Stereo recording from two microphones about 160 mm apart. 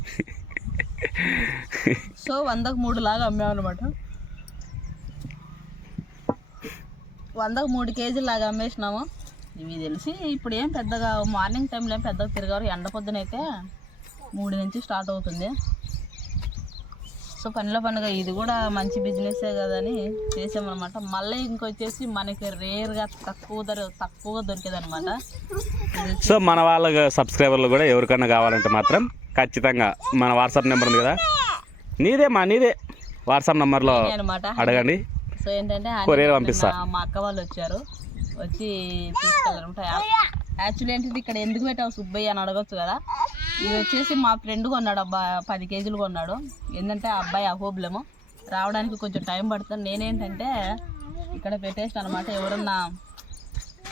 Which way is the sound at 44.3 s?
20° right (ahead or behind).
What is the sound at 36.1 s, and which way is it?
Speech, 15° right (ahead or behind).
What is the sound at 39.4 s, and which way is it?
Speech, 5° right (ahead or behind).